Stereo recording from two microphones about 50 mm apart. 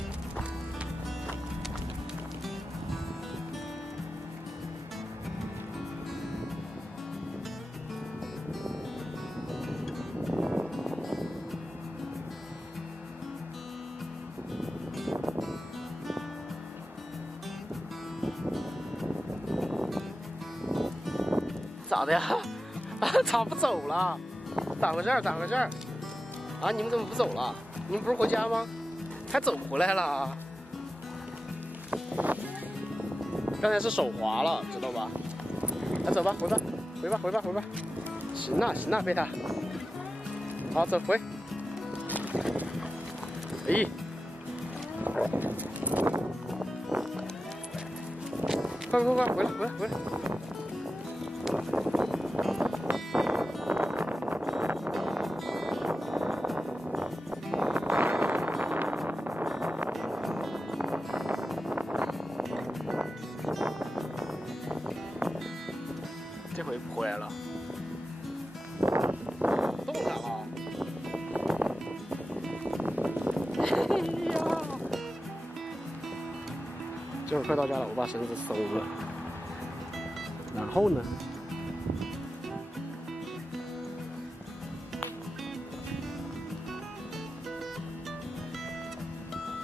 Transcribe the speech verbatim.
咋的呀？咋不走了？咋回事？咋回事？啊！你们怎么不走了？你们不是回家吗？还走回来了啊？刚才是手滑了，知道吧？那走吧，回吧，回吧，回吧，回吧。行了，行了，贝塔。好，走回。哎。快快快，回来，回来，回来。 这回不回来了，动弹了。哎呀！这会儿快到家了，我把绳子松了。然后呢？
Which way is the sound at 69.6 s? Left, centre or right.
Centre.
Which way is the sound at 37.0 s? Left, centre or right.
Centre.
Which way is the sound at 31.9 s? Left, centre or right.
Right.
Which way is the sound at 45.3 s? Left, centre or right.
Right.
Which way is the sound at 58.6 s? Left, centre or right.
Right.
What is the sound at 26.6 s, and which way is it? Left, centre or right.
Speech, centre.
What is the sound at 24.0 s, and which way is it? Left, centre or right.
Speech, right.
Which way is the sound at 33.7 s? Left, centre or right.
Centre.